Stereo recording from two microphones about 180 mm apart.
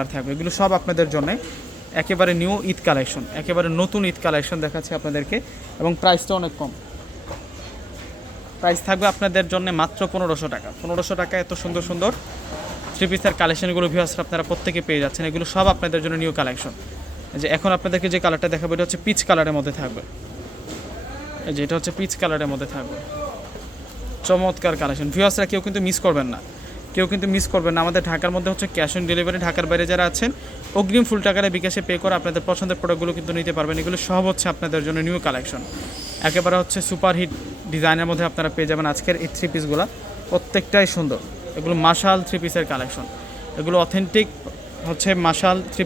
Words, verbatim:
থাকবে, এগুলো সব আপনাদের জন্য একেবারে নিউ ঈদ কালেকশন, একেবারে নতুন ঈদ কালেকশন দেখাচ্ছি আপনাদেরকে, এবং প্রাইসটা অনেক কম। প্রাইস থাকবে আপনাদের জন্য মাত্র পনেরোশো টাকা। পনেরোশো টাকা এত সুন্দর সুন্দর থ্রি পিসের কালেকশনগুলো ভিউয়ার্সরা আপনারা প্রত্যেকে পেয়ে যাচ্ছেন। এগুলো সব আপনাদের জন্য নিউ কালেকশন। যে এখন আপনাদেরকে যে কালারটা দেখাবো এটা হচ্ছে পিচ কালারের মধ্যে থাকবে, এই যে এটা হচ্ছে পিচ কালারের মধ্যে থাকবে, চমৎকার কালেকশন। ভিউয়ার্সরা কেউ কিন্তু মিস করবেন না, কেউ কিন্তু মিস করবেন না। আমাদের ঢাকার মধ্যে হচ্ছে ক্যাশ অন ডেলিভারি, ঢাকার বাইরে যারা আছেন অগ্রিম ফুল টাকাটা বিকাশে পে করে আপনাদের পছন্দের প্রোডাক্টগুলো কিন্তু নিতে পারবেন। এগুলো সব হচ্ছে আপনাদের জন্য নিউ কালেকশন, একেবারে হচ্ছে সুপারহিট ডিজাইনের মধ্যে আপনারা পেয়ে যাবেন আজকের এই থ্রি পিসগুলো। প্রত্যেকটাই সুন্দর, এগুলো মাশাল থ্রি পিসের কালেকশন, এগুলো অথেন্টিক হচ্ছে মাশাল থ্রি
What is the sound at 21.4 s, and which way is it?
Speech, centre (ahead or behind).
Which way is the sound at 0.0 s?
5° left (ahead or behind).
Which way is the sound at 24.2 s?
5° left (ahead or behind).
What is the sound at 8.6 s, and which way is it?
Speech, 10° left (ahead or behind).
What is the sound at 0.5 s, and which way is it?
A man's voice, 15° left (ahead or behind).